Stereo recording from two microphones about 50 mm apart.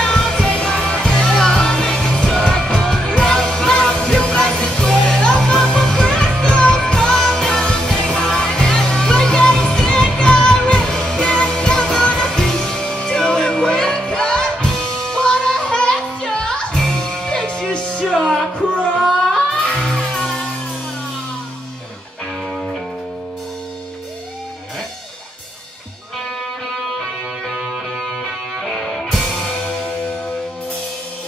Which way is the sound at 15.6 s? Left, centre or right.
Centre.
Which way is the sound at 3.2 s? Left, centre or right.
Centre.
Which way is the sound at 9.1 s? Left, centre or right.
Centre.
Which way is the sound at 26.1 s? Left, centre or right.
Centre.